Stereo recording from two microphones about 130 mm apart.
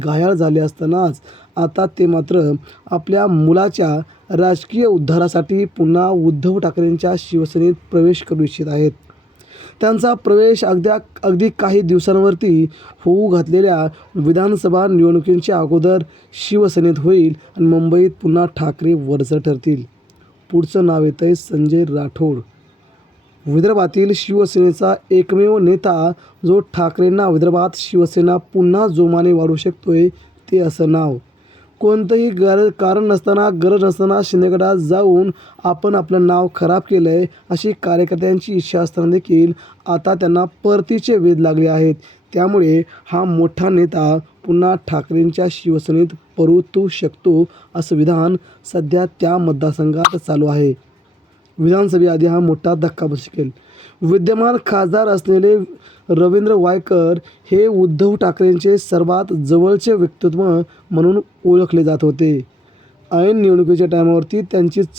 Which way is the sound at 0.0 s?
60° right (ahead or behind).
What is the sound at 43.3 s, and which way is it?
Speech, 60° right (ahead or behind).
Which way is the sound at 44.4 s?
50° right (ahead or behind).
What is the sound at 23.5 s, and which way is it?
Speech, 55° right (ahead or behind).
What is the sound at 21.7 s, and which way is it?
Speech, 50° right (ahead or behind).